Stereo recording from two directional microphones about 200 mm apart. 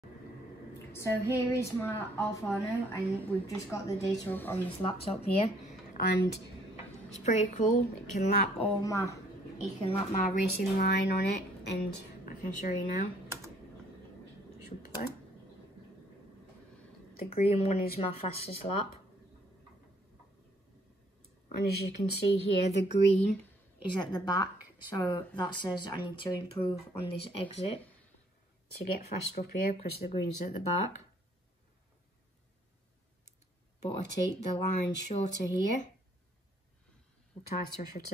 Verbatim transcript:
So here is my Alphano, and we've just got the data up on this laptop here, and it's pretty cool. It can lap all my, you can lap my racing line on it, and I can show you now. Should play. The green one is my fastest lap, and as you can see here, the green is at the back, so that says I need to improve on this exit to get faster up here because the green's at the back. But I take the line shorter here, or tighter I should say.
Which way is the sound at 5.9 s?
55° left (ahead or behind).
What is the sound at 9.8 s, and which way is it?
A woman's voice, 30° left (ahead or behind).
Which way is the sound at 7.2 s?
35° left (ahead or behind).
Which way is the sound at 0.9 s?
15° left (ahead or behind).